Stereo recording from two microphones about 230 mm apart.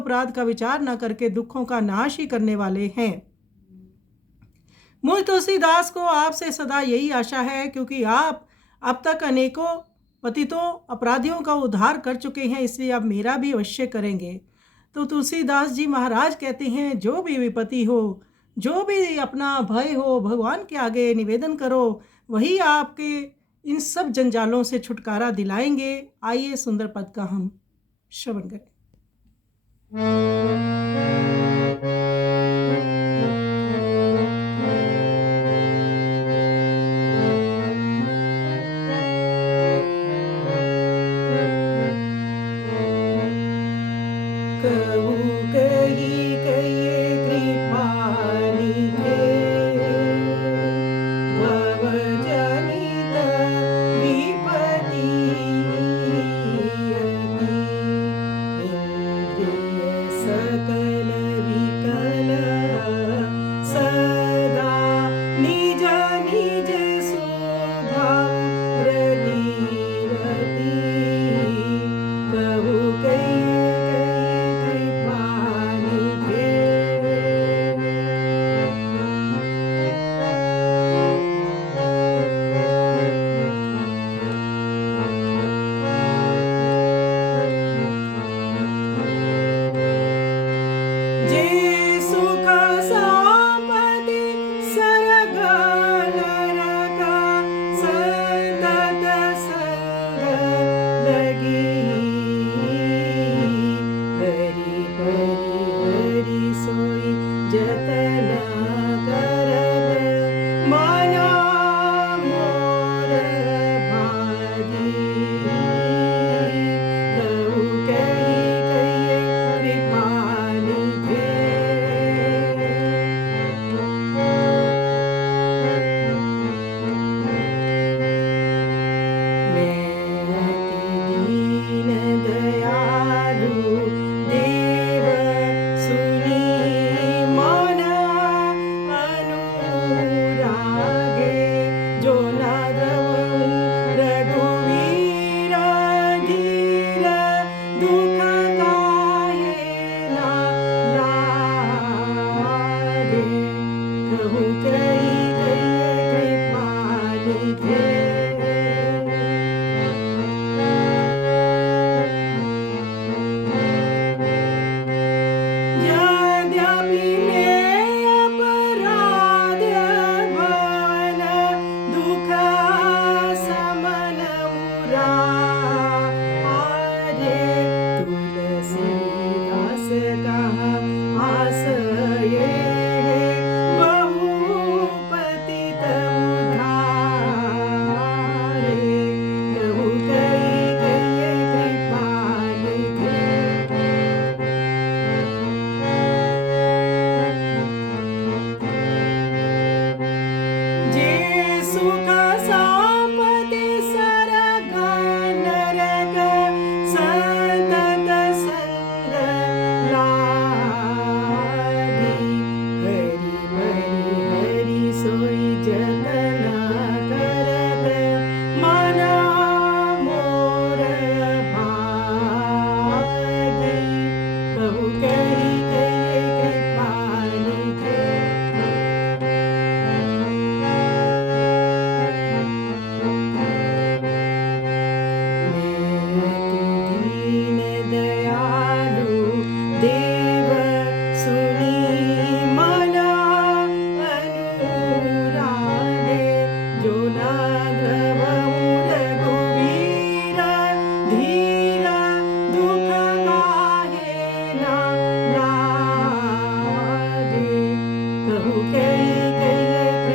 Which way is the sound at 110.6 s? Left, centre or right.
Left.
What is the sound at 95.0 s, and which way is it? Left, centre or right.
Music, left.